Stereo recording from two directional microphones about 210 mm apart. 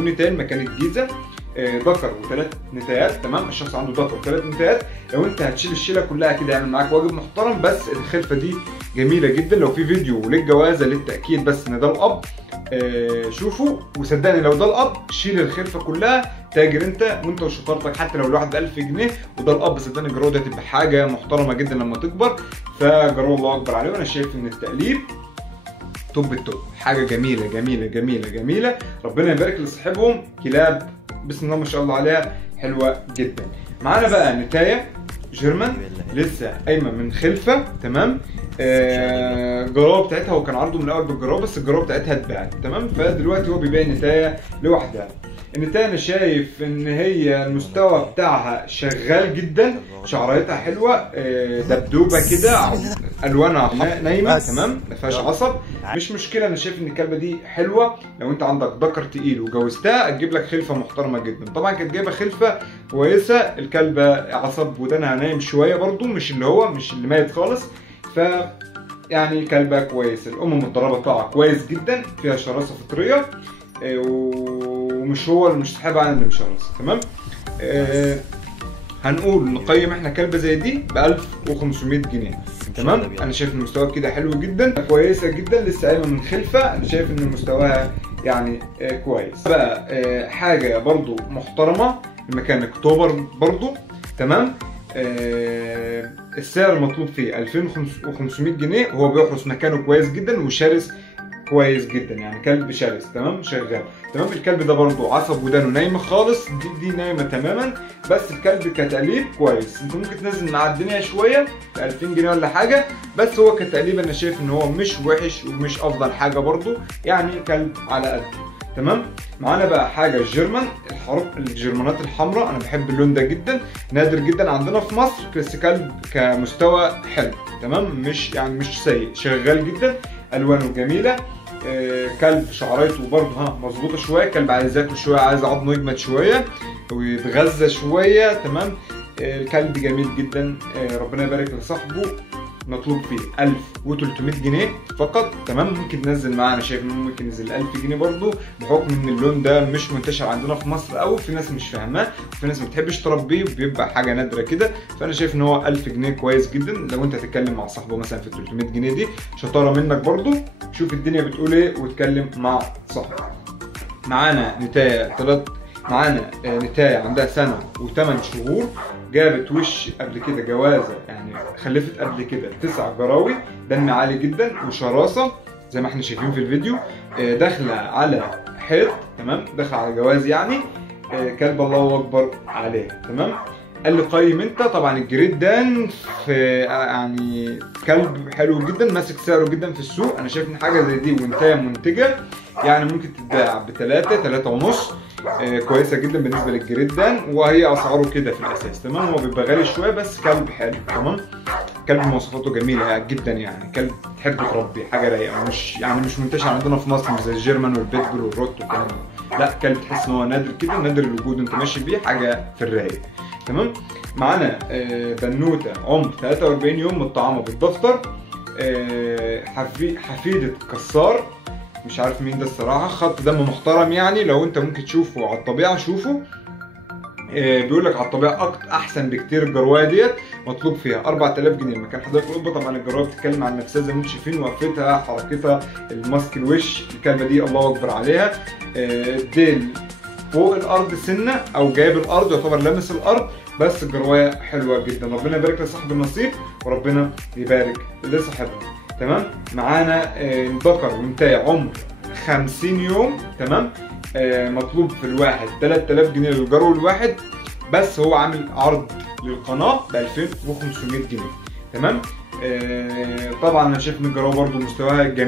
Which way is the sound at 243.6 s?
5° left (ahead or behind).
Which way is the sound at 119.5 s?
10° left (ahead or behind).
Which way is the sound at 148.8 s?
Centre (ahead or behind).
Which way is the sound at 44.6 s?
5° left (ahead or behind).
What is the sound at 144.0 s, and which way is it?
Speech, centre (ahead or behind).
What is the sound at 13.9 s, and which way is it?
Speech, centre (ahead or behind).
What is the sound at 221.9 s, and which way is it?
Speech, 5° left (ahead or behind).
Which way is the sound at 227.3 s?
5° left (ahead or behind).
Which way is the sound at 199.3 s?
5° left (ahead or behind).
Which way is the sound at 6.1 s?
10° left (ahead or behind).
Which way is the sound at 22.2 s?
Centre (ahead or behind).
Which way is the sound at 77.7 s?
Centre (ahead or behind).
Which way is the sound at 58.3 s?
5° left (ahead or behind).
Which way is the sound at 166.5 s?
Centre (ahead or behind).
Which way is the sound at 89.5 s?
5° left (ahead or behind).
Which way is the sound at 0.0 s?
Centre (ahead or behind).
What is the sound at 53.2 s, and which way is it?
Speech, centre (ahead or behind).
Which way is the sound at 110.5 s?
5° left (ahead or behind).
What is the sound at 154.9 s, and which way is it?
Speech, centre (ahead or behind).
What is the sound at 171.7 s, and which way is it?
Speech, 5° left (ahead or behind).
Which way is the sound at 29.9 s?
5° left (ahead or behind).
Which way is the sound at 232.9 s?
Centre (ahead or behind).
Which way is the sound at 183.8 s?
5° left (ahead or behind).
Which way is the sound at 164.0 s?
5° left (ahead or behind).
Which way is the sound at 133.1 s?
10° left (ahead or behind).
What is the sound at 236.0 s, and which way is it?
Speech, 5° left (ahead or behind).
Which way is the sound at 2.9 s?
5° left (ahead or behind).